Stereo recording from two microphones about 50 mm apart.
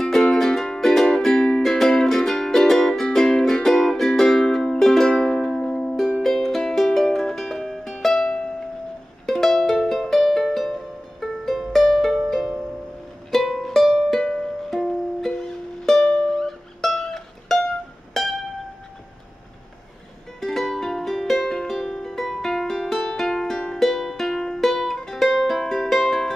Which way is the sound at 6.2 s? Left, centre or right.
Centre.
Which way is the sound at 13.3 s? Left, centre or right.
Centre.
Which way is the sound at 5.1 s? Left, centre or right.
Centre.